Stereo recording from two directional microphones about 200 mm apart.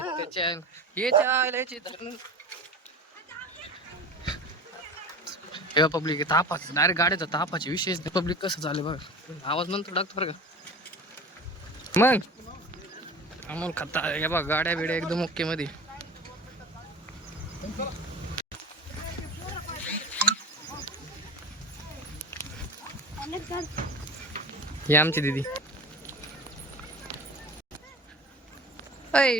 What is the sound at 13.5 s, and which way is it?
Speech, 5° left (ahead or behind).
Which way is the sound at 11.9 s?
10° left (ahead or behind).